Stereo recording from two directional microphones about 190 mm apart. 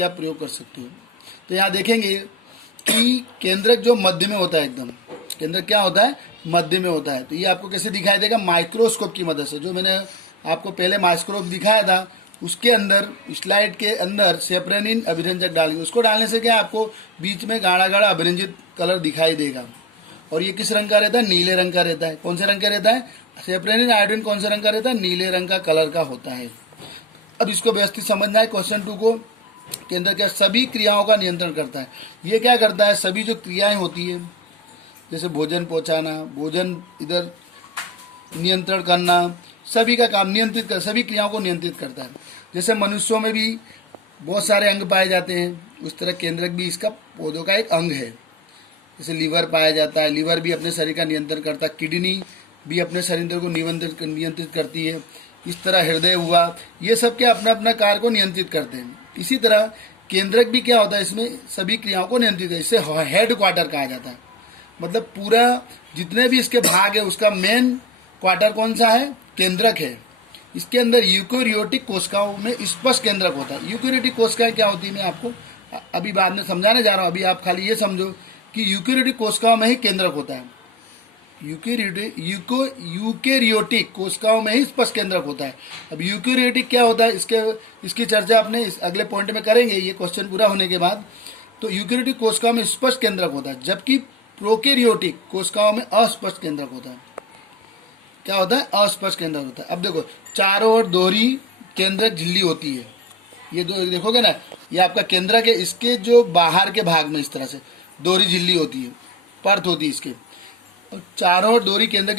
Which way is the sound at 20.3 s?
40° right (ahead or behind).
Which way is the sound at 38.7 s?
35° right (ahead or behind).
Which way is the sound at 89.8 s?
45° right (ahead or behind).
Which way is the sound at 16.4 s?
45° right (ahead or behind).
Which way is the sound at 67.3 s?
50° right (ahead or behind).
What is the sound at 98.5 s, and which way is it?
Speech, 45° right (ahead or behind).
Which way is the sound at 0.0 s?
50° right (ahead or behind).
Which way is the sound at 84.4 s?
45° right (ahead or behind).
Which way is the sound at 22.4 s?
55° right (ahead or behind).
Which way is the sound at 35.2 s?
30° right (ahead or behind).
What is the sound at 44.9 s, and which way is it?
Speech, 55° right (ahead or behind).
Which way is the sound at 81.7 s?
45° right (ahead or behind).